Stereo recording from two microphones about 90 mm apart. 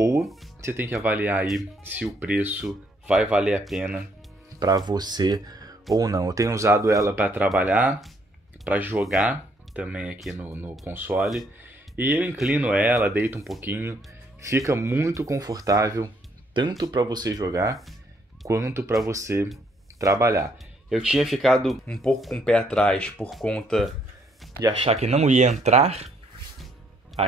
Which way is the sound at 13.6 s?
25° right (ahead or behind).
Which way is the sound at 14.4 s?
35° right (ahead or behind).